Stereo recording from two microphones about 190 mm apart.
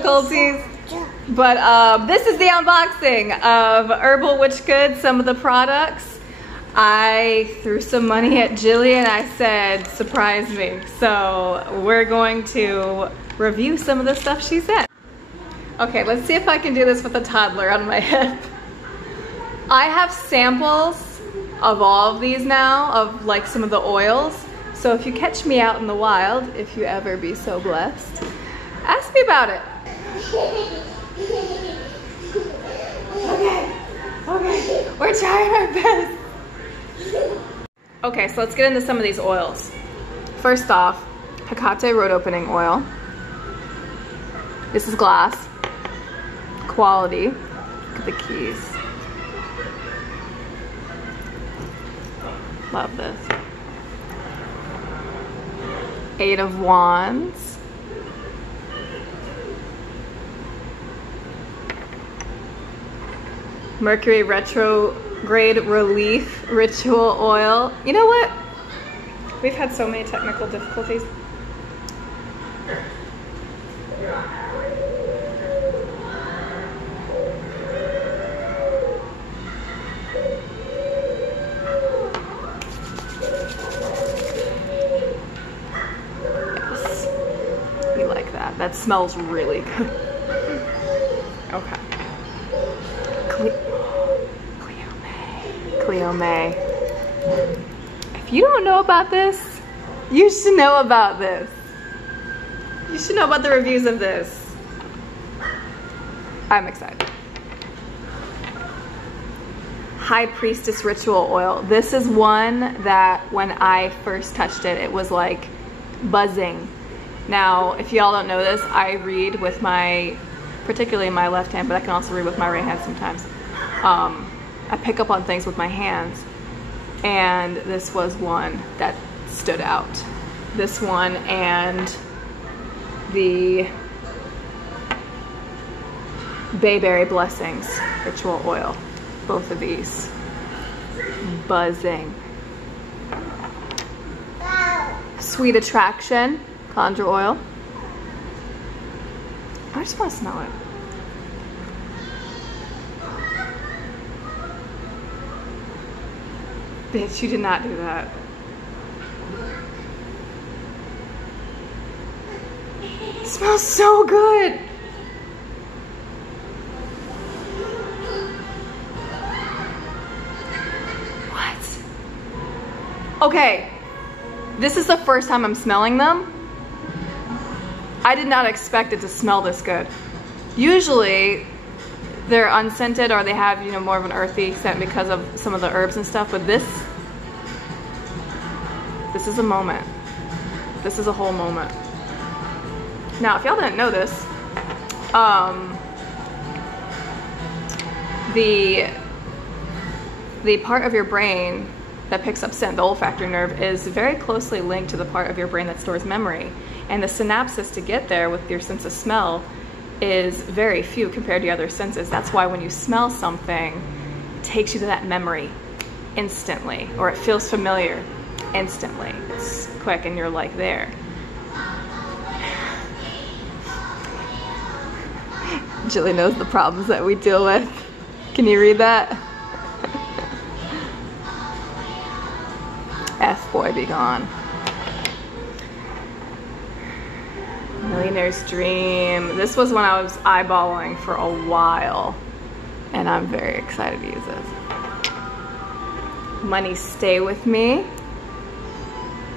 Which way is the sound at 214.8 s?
Centre (ahead or behind).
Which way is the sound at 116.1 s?
Centre (ahead or behind).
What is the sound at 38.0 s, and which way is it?
A woman's voice, centre (ahead or behind).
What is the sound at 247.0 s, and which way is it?
Speech, 5° right (ahead or behind).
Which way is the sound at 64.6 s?
10° left (ahead or behind).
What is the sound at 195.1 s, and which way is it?
A woman's voice, 10° left (ahead or behind).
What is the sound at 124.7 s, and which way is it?
A woman's voice, 5° right (ahead or behind).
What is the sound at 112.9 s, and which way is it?
A woman's voice, 5° right (ahead or behind).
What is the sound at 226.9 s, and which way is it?
Speech, centre (ahead or behind).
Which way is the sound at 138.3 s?
Centre (ahead or behind).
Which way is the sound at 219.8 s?
Centre (ahead or behind).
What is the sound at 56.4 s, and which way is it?
Speech, centre (ahead or behind).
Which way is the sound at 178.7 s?
10° left (ahead or behind).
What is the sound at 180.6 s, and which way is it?
A woman's voice, 5° right (ahead or behind).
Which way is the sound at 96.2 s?
5° right (ahead or behind).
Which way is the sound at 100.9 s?
5° right (ahead or behind).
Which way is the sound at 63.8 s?
10° right (ahead or behind).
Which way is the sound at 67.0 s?
15° left (ahead or behind).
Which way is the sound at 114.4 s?
5° right (ahead or behind).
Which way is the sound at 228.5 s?
15° right (ahead or behind).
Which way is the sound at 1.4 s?
15° right (ahead or behind).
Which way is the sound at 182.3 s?
10° left (ahead or behind).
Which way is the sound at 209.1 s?
5° left (ahead or behind).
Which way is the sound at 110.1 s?
10° left (ahead or behind).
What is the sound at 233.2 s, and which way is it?
Speech, centre (ahead or behind).